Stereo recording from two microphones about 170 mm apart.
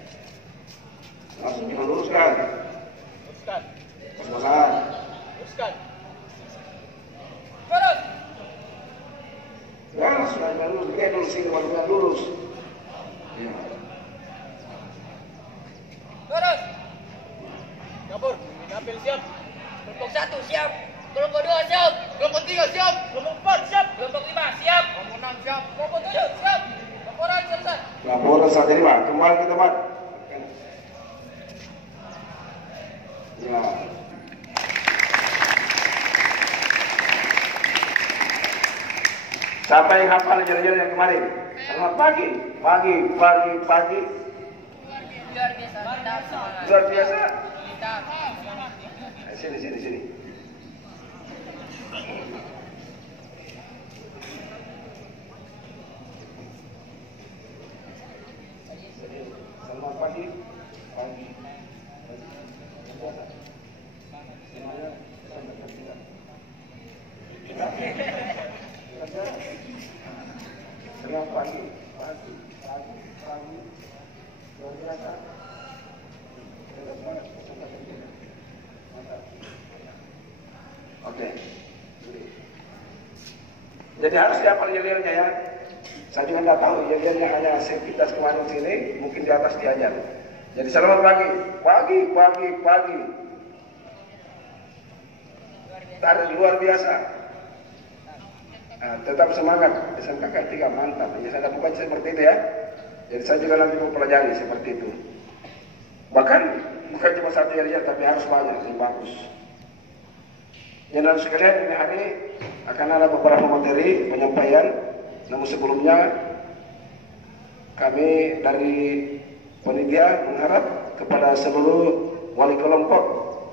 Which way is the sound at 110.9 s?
45° left (ahead or behind).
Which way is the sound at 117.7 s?
45° left (ahead or behind).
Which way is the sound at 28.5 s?
45° left (ahead or behind).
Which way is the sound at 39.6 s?
30° left (ahead or behind).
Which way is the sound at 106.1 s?
60° left (ahead or behind).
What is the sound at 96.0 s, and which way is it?
A man's voice, 55° left (ahead or behind).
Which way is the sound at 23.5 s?
10° right (ahead or behind).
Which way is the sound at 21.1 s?
Centre (ahead or behind).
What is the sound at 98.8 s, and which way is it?
A man's voice, 55° left (ahead or behind).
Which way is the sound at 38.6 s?
85° left.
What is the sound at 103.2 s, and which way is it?
A man's voice, 55° left (ahead or behind).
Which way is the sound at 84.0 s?
35° left (ahead or behind).